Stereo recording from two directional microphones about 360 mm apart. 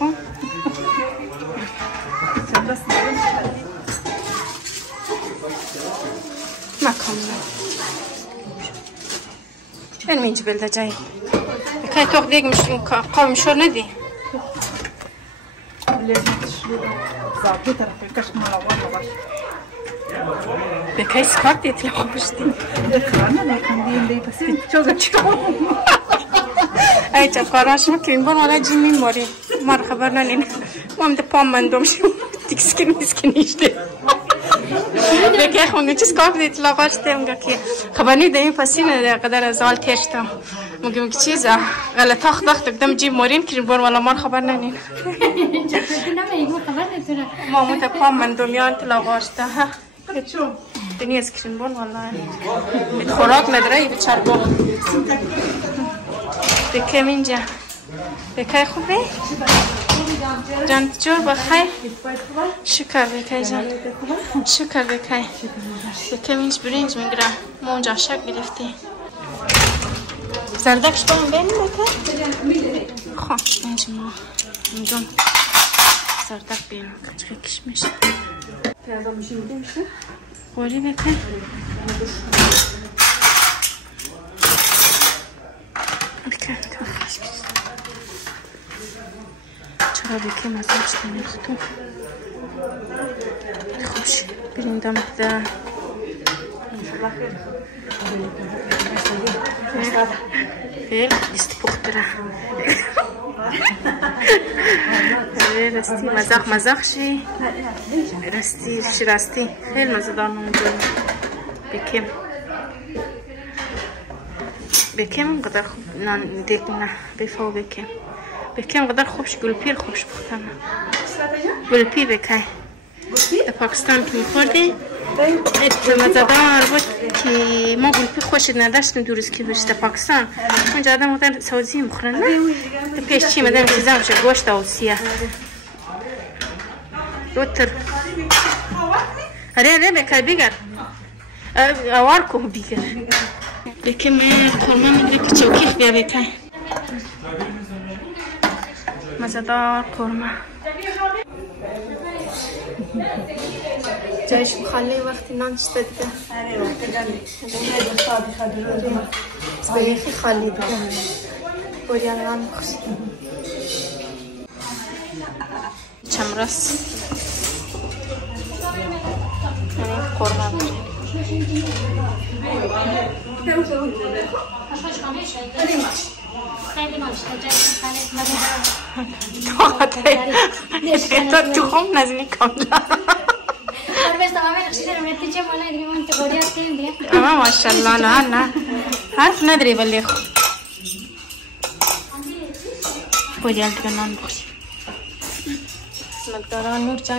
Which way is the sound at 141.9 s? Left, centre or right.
Centre.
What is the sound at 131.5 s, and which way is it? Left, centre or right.
A woman's voice, centre.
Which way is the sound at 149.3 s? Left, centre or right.
Centre.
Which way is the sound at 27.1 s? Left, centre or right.
Centre.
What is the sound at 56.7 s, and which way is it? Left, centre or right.
A woman's voice, centre.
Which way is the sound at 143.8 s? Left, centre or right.
Centre.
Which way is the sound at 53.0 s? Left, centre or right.
Centre.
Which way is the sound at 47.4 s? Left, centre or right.
Centre.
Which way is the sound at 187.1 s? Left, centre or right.
Centre.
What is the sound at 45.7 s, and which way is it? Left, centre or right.
A woman's voice, centre.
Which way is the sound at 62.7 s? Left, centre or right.
Centre.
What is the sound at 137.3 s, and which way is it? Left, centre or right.
A woman's voice, centre.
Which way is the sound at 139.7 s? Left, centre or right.
Centre.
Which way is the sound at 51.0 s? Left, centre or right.
Centre.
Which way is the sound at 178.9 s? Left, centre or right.
Centre.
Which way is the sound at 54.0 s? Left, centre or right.
Centre.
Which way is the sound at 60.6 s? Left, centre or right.
Centre.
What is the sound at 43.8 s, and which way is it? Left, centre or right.
A woman's voice, centre.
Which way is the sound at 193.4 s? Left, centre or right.
Centre.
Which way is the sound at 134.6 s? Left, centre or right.
Centre.